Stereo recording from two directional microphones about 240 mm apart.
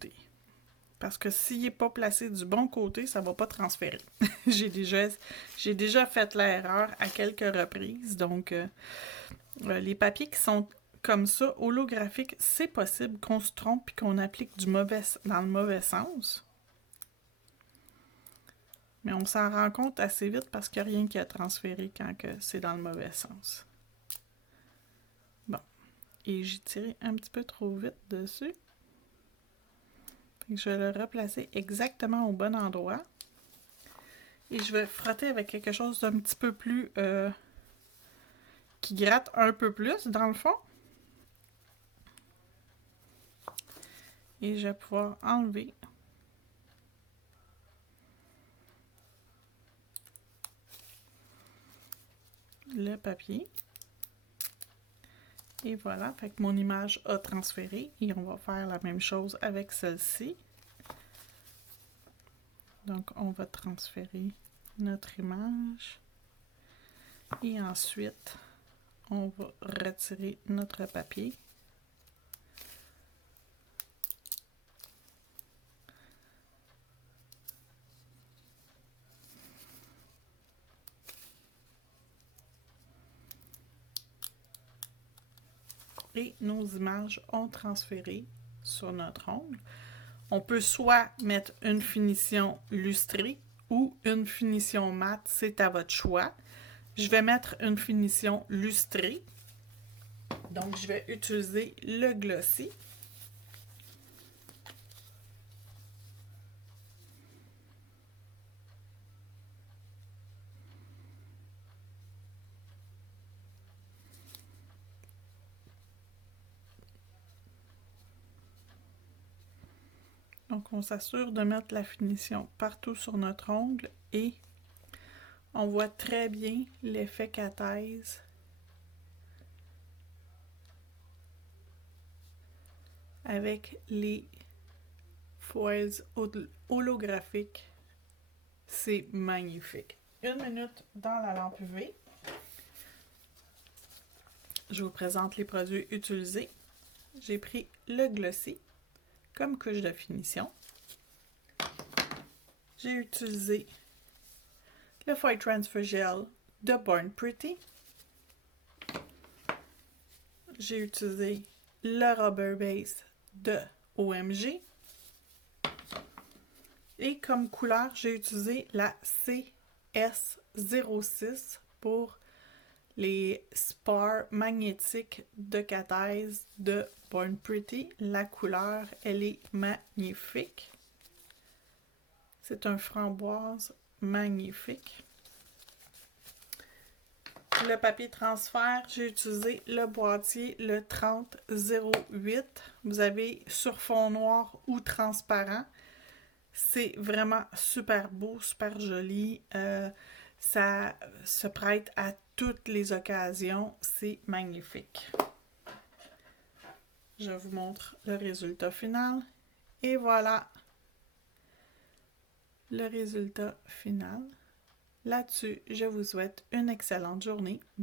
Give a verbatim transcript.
côté. Parce que s'il n'est pas placé du bon côté, ça ne va pas transférer. j'ai déjà, j'ai déjà fait l'erreur à quelques reprises. Donc, euh, les papiers qui sont comme ça, holographiques, c'est possible qu'on se trompe et qu'on applique du mauvais, dans le mauvais sens. Mais on s'en rend compte assez vite parce qu'il n'y a rien qui a transféré quand c'est dans le mauvais sens. Bon. Et j'ai tiré un petit peu trop vite dessus. Je vais le replacer exactement au bon endroit. Et je vais frotter avec quelque chose d'un petit peu plus... Euh, qui gratte un peu plus dans le fond. Et je vais pouvoir enlever. Le papier. Et voilà, fait que mon image a transféré. Et on va faire la même chose avec celle-ci. Donc, on va transférer notre image. Et ensuite, on va retirer notre papier. Et nos images ont transféré sur notre ongle. On peut soit mettre une finition lustrée ou une finition mate, c'est à votre choix. Je vais mettre une finition lustrée. Donc, je vais utiliser le glossy. Donc, on s'assure de mettre la finition partout sur notre ongle et on voit très bien l'effet cathèse avec les foils holographiques. C'est magnifique. Une minute dans la lampe U V. Je vous présente les produits utilisés. J'ai pris le glossy comme couche de finition. J'ai utilisé le Foil Transfer Gel de Born Pretty. J'ai utilisé le Rubber Base de O M G. Et comme couleur, j'ai utilisé la C S zéro six pour les spars magnétiques de cathèse de Born Pretty. La couleur, elle est magnifique. C'est un framboise magnifique. Le papier transfert, j'ai utilisé le boîtier, le trente zéro huit. Vous avez sur fond noir ou transparent. C'est vraiment super beau, super joli. Euh, ça se prête à toutes les occasions. C'est magnifique. Je vous montre le résultat final. Et voilà le résultat final. Là-dessus, je vous souhaite une excellente journée.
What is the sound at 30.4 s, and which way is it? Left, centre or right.
Speech, right.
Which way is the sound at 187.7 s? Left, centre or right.
Right.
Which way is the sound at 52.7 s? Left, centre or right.
Right.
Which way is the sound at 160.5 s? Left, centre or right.
Right.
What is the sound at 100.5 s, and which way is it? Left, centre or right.
Speech, right.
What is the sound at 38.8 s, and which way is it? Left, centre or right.
Speech, right.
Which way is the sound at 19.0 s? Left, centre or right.
Right.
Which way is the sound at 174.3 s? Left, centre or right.
Right.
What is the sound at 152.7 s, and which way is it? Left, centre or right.
Speech, right.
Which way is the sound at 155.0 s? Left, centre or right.
Right.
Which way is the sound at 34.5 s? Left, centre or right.
Right.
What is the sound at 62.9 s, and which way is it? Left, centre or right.
Speech, right.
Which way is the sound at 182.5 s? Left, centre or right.
Right.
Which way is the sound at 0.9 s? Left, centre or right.
Right.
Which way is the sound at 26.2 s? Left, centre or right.
Right.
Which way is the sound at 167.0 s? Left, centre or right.
Right.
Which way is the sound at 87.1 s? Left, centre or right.
Right.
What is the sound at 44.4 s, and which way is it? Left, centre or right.
Speech, right.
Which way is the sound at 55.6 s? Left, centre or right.
Right.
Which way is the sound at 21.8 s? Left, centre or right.
Right.